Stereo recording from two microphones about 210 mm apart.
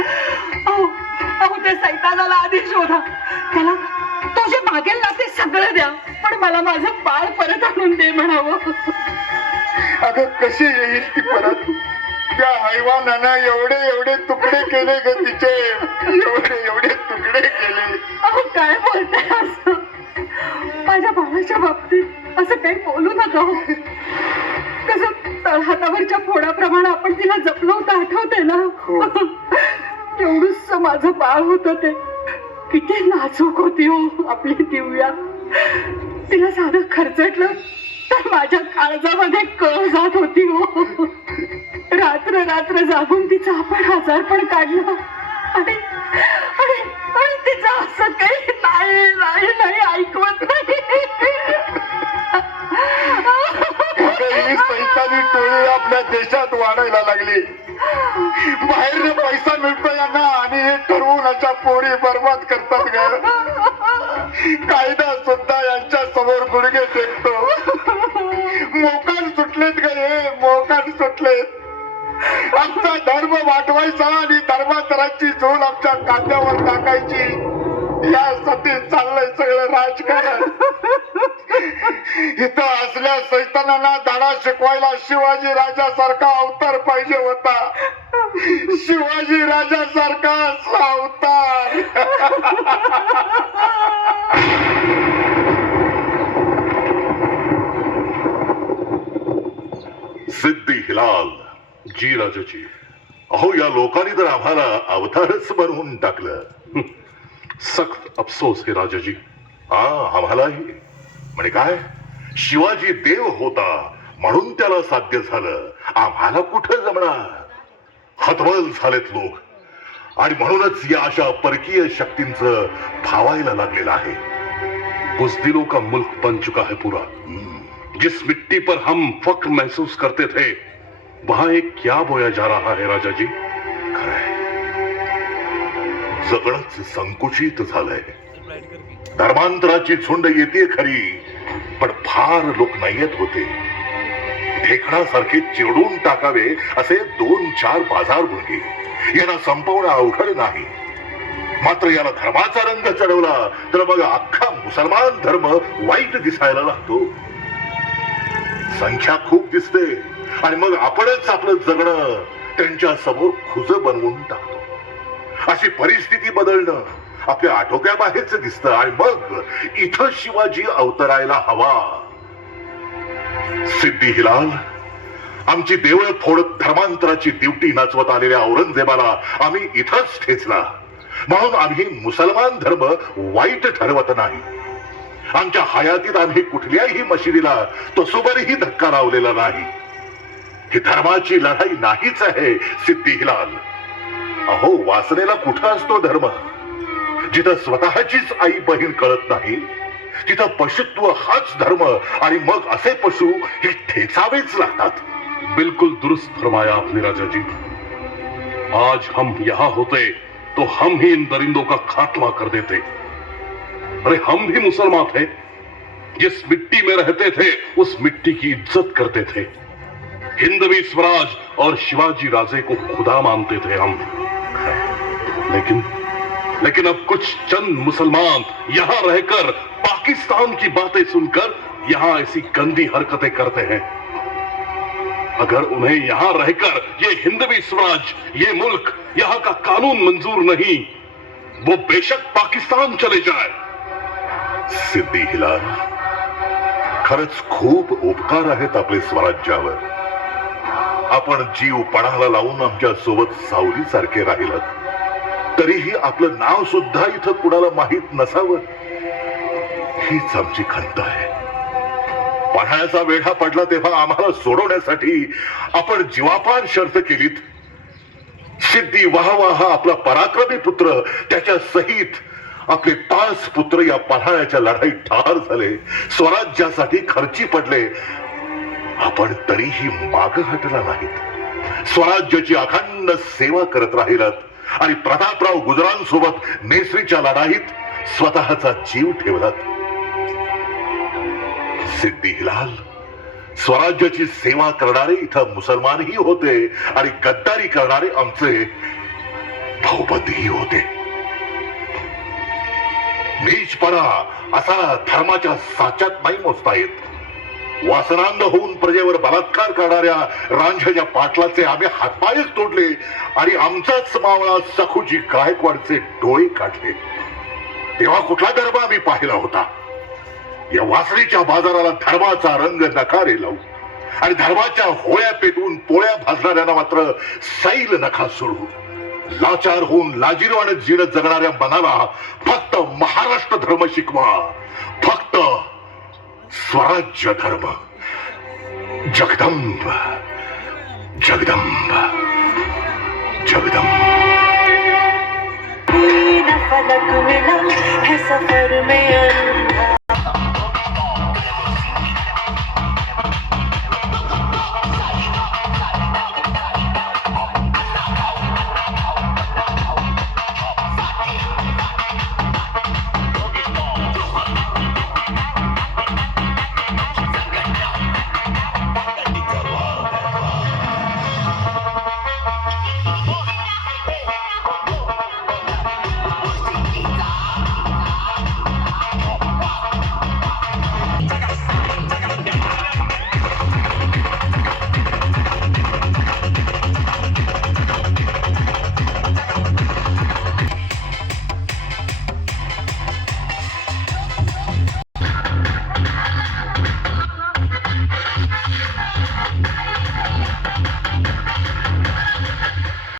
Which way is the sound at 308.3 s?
25° left (ahead or behind).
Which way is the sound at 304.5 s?
25° left (ahead or behind).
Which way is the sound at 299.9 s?
25° left (ahead or behind).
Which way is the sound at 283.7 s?
25° left (ahead or behind).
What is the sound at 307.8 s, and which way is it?
A man's voice, 25° left (ahead or behind).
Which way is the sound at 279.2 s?
25° left (ahead or behind).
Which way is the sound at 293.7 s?
25° left (ahead or behind).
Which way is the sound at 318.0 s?
25° left (ahead or behind).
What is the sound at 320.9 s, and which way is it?
A man's voice, 25° left (ahead or behind).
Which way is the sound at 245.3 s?
25° left (ahead or behind).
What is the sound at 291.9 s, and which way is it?
Speech, 25° left (ahead or behind).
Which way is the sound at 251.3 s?
25° left (ahead or behind).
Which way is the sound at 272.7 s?
25° left (ahead or behind).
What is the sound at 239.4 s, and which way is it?
A man's voice, 25° left (ahead or behind).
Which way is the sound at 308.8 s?
25° left (ahead or behind).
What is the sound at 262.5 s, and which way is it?
A man's voice, 25° left (ahead or behind).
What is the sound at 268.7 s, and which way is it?
A man's voice, 25° left (ahead or behind).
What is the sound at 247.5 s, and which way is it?
Speech, 50° left (ahead or behind).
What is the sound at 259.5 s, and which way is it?
Music, 25° left (ahead or behind).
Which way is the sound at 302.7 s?
25° left (ahead or behind).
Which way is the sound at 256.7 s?
25° left (ahead or behind).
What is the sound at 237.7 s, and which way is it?
A man's voice, 25° left (ahead or behind).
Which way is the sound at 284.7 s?
25° left (ahead or behind).